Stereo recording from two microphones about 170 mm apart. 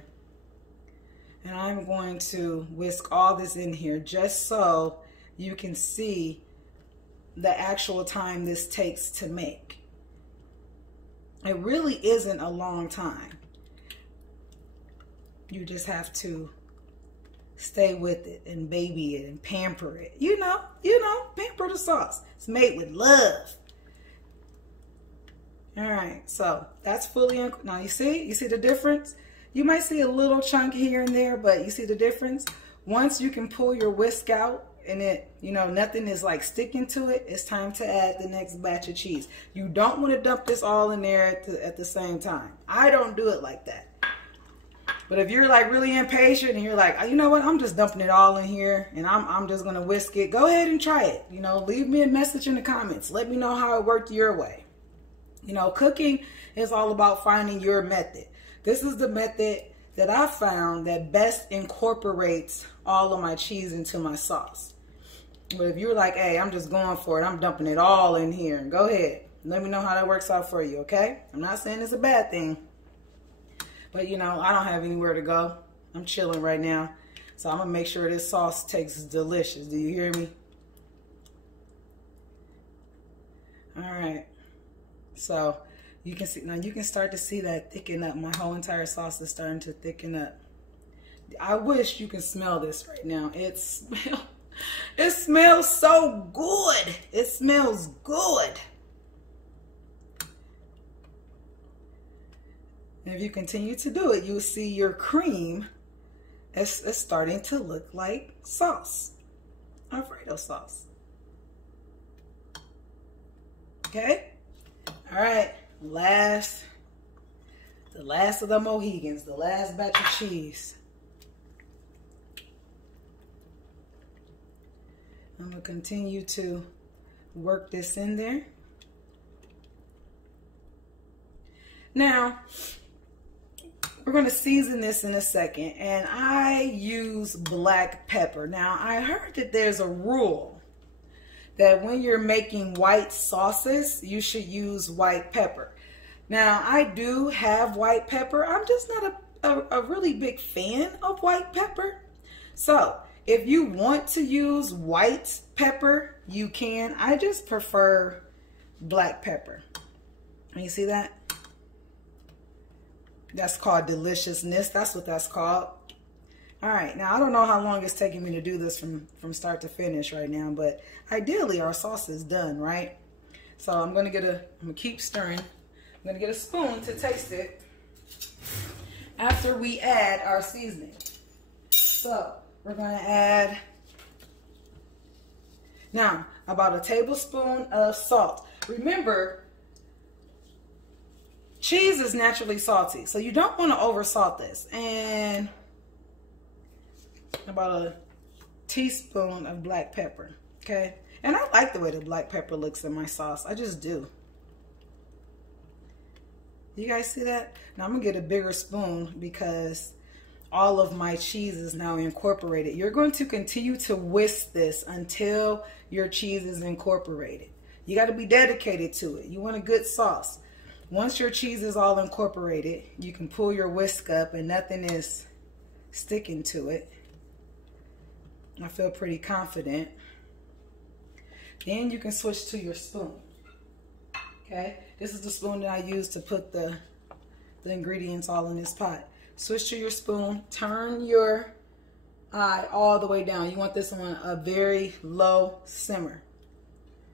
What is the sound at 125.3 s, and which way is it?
Speech, 45° left (ahead or behind).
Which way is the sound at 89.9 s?
45° left (ahead or behind).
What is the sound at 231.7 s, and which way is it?
Speech, 50° left (ahead or behind).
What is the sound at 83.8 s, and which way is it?
Speech, 45° left (ahead or behind).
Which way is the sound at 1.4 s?
40° left (ahead or behind).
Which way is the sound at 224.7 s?
50° left (ahead or behind).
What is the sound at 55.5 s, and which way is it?
A man's voice, 45° left (ahead or behind).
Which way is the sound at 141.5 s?
50° left (ahead or behind).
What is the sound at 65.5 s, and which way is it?
Speech, 40° left (ahead or behind).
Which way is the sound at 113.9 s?
50° left (ahead or behind).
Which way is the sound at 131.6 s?
40° left (ahead or behind).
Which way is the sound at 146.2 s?
50° left (ahead or behind).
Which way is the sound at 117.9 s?
40° left (ahead or behind).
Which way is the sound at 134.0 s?
50° left (ahead or behind).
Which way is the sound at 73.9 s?
45° left (ahead or behind).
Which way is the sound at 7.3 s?
50° left (ahead or behind).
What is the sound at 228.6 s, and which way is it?
Speech, 50° left (ahead or behind).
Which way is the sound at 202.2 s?
40° left (ahead or behind).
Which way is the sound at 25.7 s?
40° left (ahead or behind).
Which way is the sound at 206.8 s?
45° left (ahead or behind).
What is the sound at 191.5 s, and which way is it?
Speech, 40° left (ahead or behind).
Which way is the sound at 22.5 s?
45° left (ahead or behind).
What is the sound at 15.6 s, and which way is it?
Speech, 40° left (ahead or behind).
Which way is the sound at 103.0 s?
40° left (ahead or behind).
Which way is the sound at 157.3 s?
50° left (ahead or behind).